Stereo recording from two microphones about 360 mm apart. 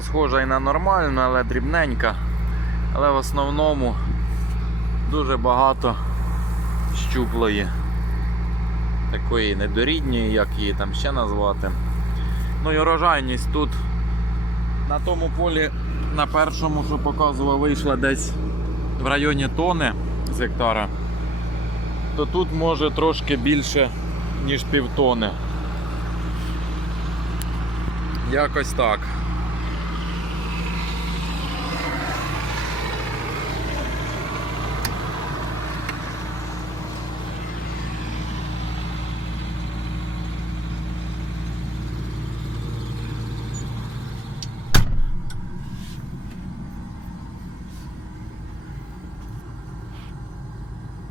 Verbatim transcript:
Схожа і на нормальну, але дрібненька. Але в основному дуже багато щуплої, такої недорідньої, як її там ще назвати. Ну і урожайність тут на тому полі, на першому, що показував, вийшла десь в районі тони з гектара. То тут може трошки більше, ніж півтони. Якось так.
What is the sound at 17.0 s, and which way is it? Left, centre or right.
Speech, right.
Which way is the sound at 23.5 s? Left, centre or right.
Centre.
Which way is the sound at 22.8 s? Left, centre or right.
Centre.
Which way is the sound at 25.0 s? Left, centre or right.
Right.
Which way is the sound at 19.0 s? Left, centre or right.
Centre.